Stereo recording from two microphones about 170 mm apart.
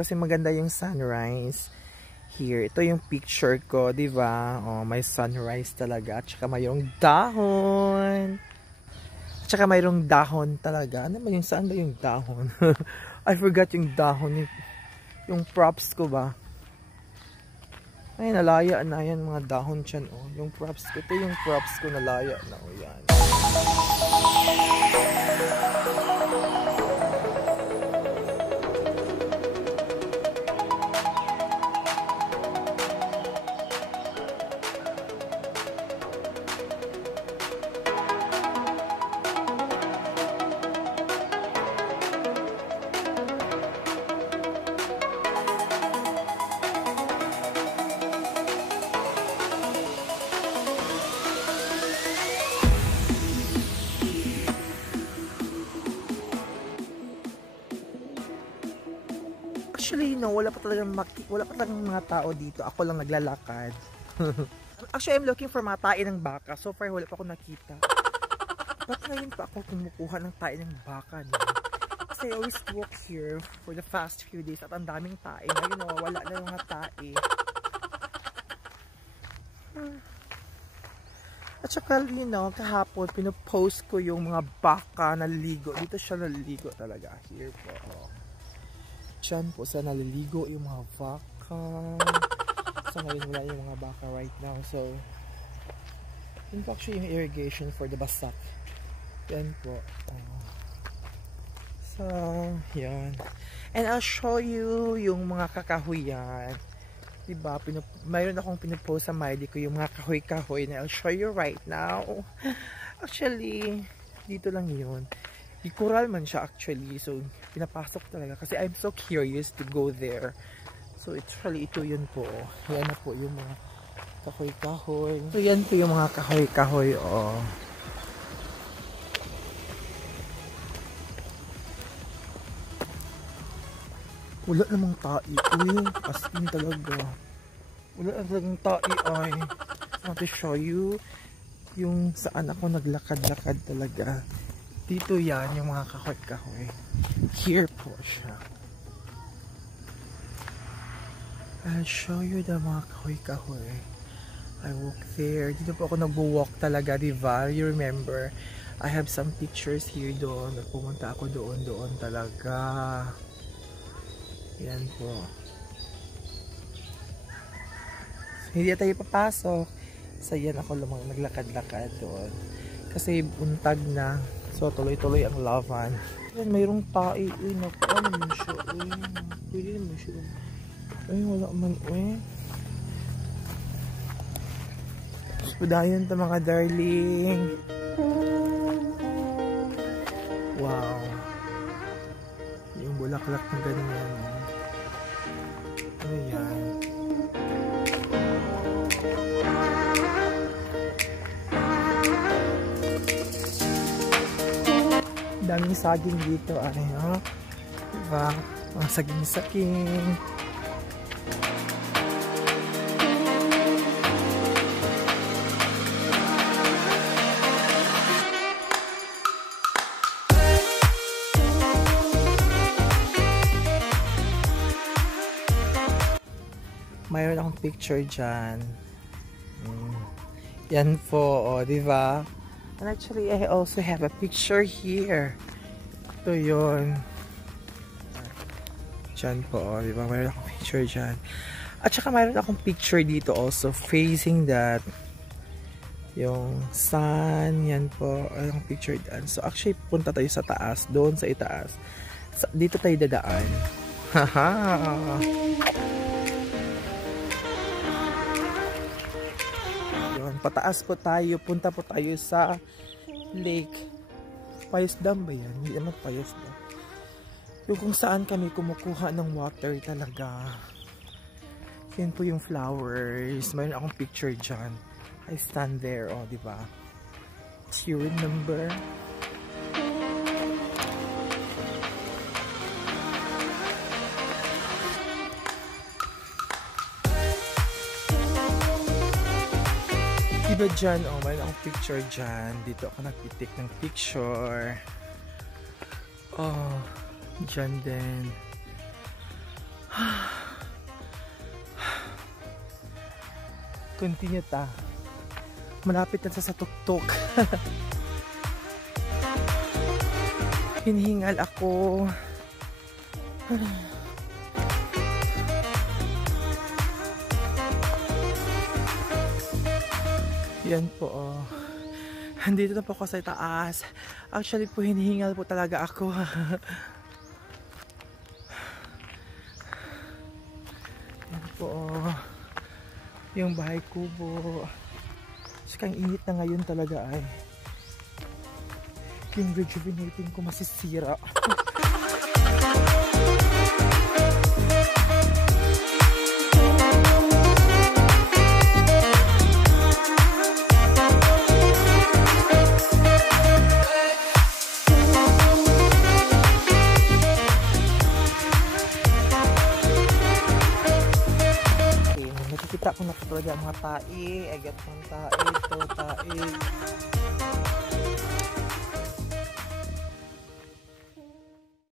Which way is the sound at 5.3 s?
Centre (ahead or behind).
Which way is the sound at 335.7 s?
10° left (ahead or behind).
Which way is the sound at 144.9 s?
5° left (ahead or behind).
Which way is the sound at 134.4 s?
20° left (ahead or behind).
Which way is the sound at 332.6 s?
15° left (ahead or behind).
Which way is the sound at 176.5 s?
Centre (ahead or behind).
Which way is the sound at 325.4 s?
Centre (ahead or behind).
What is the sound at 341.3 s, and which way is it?
Music, centre (ahead or behind).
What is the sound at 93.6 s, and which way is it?
Speech, 55° right (ahead or behind).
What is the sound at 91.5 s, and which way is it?
Speech, 15° right (ahead or behind).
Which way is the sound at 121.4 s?
5° left (ahead or behind).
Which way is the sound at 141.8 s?
15° left (ahead or behind).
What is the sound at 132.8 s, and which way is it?
Music, 15° left (ahead or behind).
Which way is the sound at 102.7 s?
5° left (ahead or behind).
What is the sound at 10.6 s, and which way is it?
Speech, 20° left (ahead or behind).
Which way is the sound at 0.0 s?
10° left (ahead or behind).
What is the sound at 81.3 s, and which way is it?
Speech, 20° left (ahead or behind).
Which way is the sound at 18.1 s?
5° left (ahead or behind).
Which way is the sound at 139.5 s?
Centre (ahead or behind).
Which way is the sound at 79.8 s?
15° left (ahead or behind).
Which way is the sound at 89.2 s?
30° right (ahead or behind).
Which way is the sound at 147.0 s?
30° left (ahead or behind).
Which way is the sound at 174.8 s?
10° left (ahead or behind).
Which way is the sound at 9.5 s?
5° left (ahead or behind).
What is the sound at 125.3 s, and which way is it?
Speech, 30° left (ahead or behind).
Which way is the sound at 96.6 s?
55° right (ahead or behind).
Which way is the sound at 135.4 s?
Centre (ahead or behind).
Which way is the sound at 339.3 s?
15° left (ahead or behind).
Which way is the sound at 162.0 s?
5° left (ahead or behind).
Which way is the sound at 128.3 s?
30° right (ahead or behind).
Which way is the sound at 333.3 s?
10° left (ahead or behind).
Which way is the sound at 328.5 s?
Centre (ahead or behind).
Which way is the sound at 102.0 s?
15° left (ahead or behind).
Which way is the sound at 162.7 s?
5° left (ahead or behind).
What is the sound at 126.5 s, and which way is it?
Speech, 15° left (ahead or behind).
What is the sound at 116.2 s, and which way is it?
Speech, 5° left (ahead or behind).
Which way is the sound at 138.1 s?
5° left (ahead or behind).